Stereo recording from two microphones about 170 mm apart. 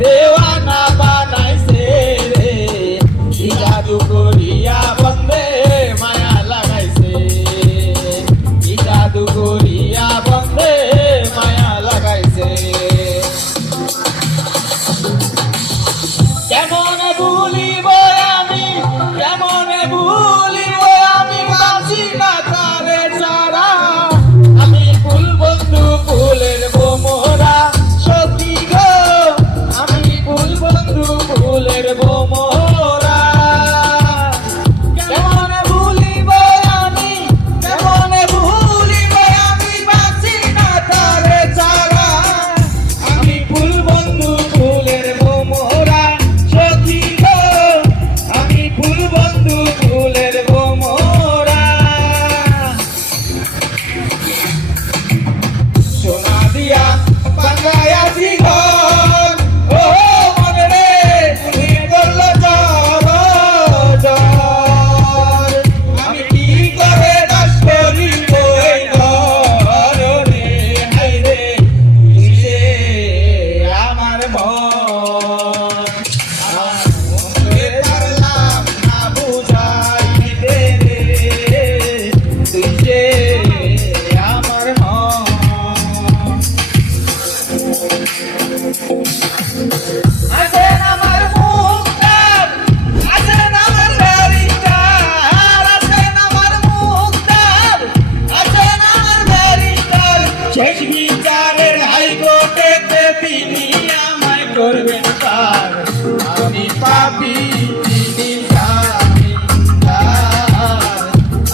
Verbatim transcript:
देवाना बानाইছে রে কি জাদু করিয়া বন্দে মায়া লাগাইছে কি জাদু করিয়া বন্দে মায়া লাগাইছে কেমন ভুলিব আমি কেমন ভুলিব আমি বাসি না তারে ছাড়া আমি ফুল বন্ধু ফুলের বোমরা সখী গো আমি ফুল বন্ধু ফুলের বোমরা কেমন ভুলিব আমি কেমন ভুলিব আমি বাসি না তারে ছাড়া আমি ফুল বন্ধু ফুলের বোমরা সখী গো আমি ফুল বন্ধু ফুলের বোমরা সোনা দিয়া বাঙ্গায়াছি ঘর ও মনে রে তুমি করলো জব জর আমি কি করে দাস করিব এই ঘর রে হাই রে তুই আমার মন আমার মনে পারলাম না বুঝাইতে রে তুই যে আমার মন আছেন আমার মুক্তার আছেন আমার ব্যারিস্টার আছেন আমার মুক্তার আছেন আমার ব্যারিস্টার শেষ বিচারের হাইকোর্টেতে তিনি আমায় করবেন তার আমি পাপী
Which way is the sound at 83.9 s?
60° left (ahead or behind).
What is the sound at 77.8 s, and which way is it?
Music, 35° left (ahead or behind).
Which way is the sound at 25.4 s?
30° left (ahead or behind).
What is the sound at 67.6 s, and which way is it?
Music, 65° left (ahead or behind).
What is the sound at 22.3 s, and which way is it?
Music, 25° left (ahead or behind).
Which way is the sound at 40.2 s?
60° left (ahead or behind).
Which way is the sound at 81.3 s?
65° left (ahead or behind).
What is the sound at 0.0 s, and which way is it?
Music, 30° left (ahead or behind).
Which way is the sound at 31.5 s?
30° left (ahead or behind).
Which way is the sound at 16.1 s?
30° left (ahead or behind).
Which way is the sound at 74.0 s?
65° left (ahead or behind).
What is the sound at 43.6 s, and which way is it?
Music, 35° left (ahead or behind).